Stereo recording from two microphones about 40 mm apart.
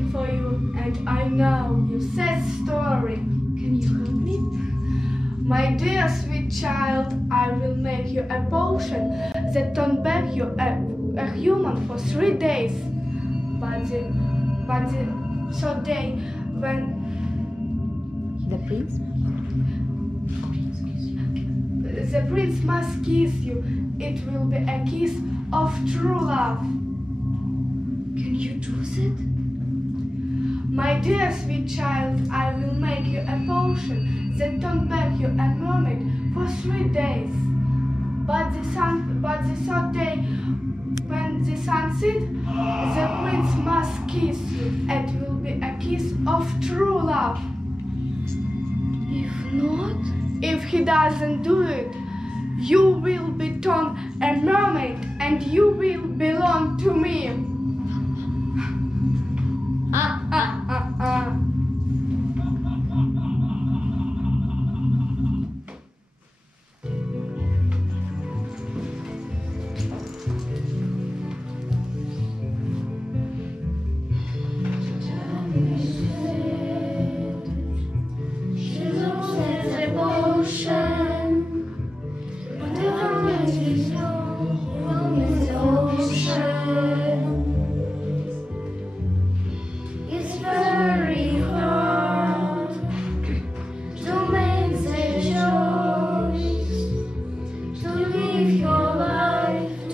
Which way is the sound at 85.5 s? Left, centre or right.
Right.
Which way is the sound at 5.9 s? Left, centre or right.
Centre.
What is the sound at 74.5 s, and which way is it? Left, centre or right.
Music, right.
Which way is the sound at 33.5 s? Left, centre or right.
Centre.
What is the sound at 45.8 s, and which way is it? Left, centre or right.
A woman's voice, centre.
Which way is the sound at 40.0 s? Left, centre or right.
Right.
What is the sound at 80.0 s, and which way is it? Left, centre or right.
Music, right.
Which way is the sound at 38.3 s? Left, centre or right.
Right.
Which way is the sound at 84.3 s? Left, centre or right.
Centre.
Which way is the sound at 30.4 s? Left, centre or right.
Right.